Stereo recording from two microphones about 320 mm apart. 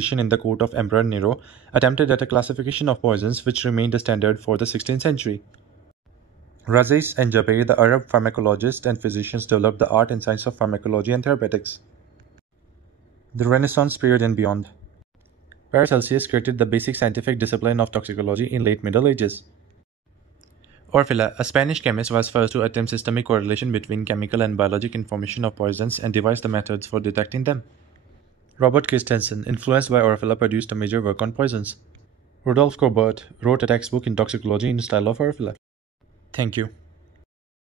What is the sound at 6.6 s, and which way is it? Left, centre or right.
Speech, centre.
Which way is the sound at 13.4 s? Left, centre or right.
Centre.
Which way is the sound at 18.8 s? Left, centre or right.
Centre.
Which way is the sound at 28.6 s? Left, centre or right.
Centre.